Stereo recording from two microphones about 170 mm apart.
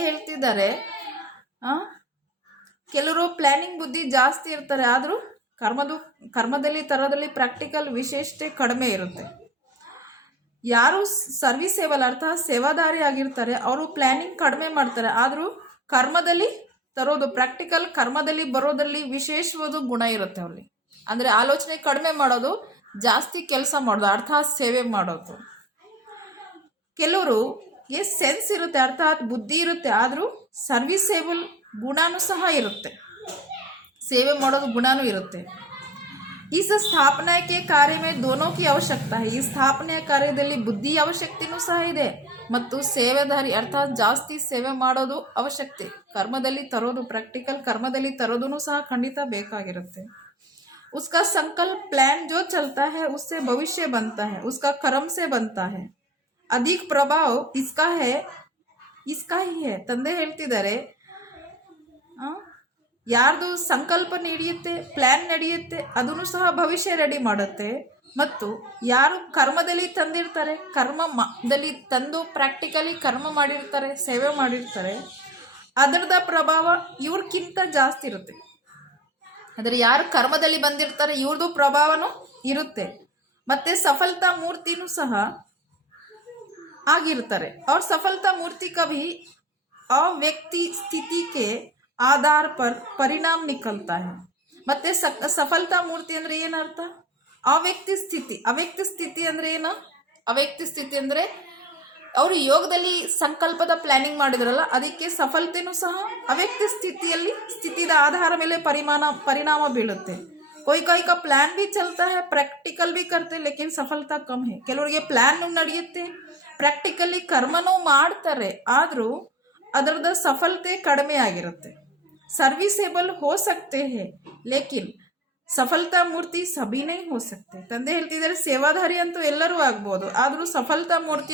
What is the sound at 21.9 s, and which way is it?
A woman's voice, 20° right (ahead or behind).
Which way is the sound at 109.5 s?
20° right (ahead or behind).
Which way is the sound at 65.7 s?
20° right (ahead or behind).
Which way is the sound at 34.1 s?
20° right (ahead or behind).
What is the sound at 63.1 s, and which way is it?
A woman's voice, 20° right (ahead or behind).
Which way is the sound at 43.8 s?
20° right (ahead or behind).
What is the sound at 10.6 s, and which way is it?
A woman's voice, 20° right (ahead or behind).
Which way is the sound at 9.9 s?
20° right (ahead or behind).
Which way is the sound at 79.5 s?
20° right (ahead or behind).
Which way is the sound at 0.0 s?
20° right (ahead or behind).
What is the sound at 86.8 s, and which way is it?
A woman's voice, 20° right (ahead or behind).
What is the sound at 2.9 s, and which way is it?
A woman's voice, 20° right (ahead or behind).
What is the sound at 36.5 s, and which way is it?
A woman's voice, 20° right (ahead or behind).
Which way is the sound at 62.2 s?
20° right (ahead or behind).